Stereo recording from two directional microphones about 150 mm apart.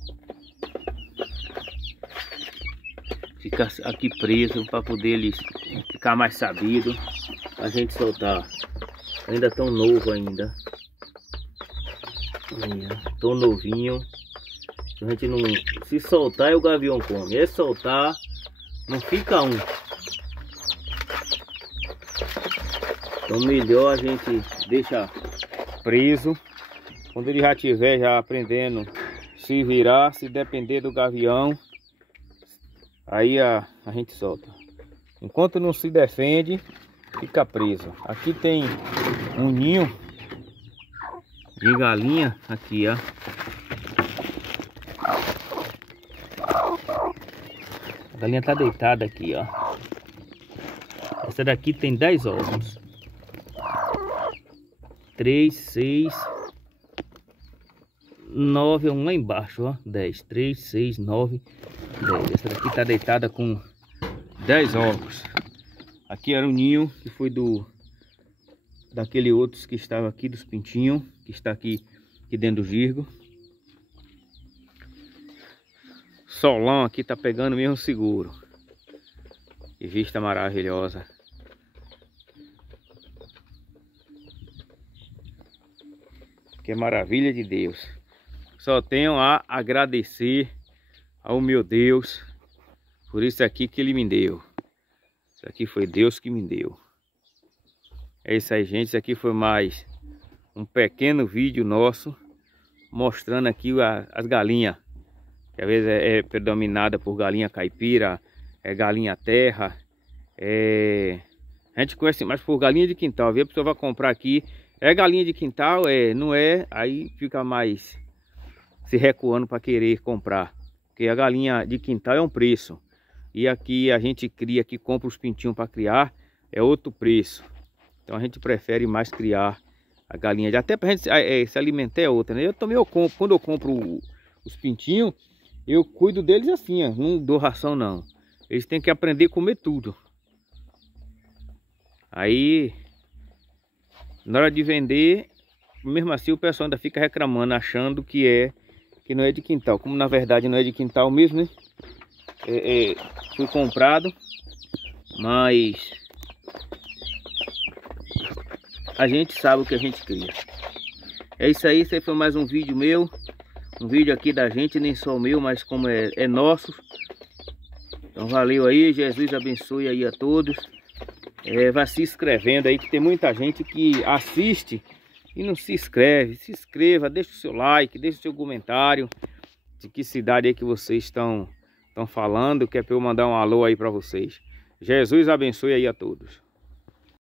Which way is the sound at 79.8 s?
10° right (ahead or behind).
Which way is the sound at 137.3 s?
15° right (ahead or behind).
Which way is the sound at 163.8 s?
10° right (ahead or behind).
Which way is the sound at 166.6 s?
Centre (ahead or behind).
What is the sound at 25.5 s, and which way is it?
Bird, 15° right (ahead or behind).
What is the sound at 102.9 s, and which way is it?
Speech, 15° right (ahead or behind).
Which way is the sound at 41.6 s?
15° right (ahead or behind).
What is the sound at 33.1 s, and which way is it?
Speech, 30° right (ahead or behind).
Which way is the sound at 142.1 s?
5° right (ahead or behind).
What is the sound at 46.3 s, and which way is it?
Fowl, 15° right (ahead or behind).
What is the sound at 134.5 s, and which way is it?
A man's voice, 30° right (ahead or behind).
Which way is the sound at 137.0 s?
35° right (ahead or behind).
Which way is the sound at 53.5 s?
55° right (ahead or behind).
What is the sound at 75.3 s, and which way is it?
Speech, 5° right (ahead or behind).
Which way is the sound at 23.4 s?
15° right (ahead or behind).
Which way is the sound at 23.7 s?
5° right (ahead or behind).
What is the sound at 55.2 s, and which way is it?
Speech, centre (ahead or behind).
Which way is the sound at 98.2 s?
5° right (ahead or behind).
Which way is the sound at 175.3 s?
10° right (ahead or behind).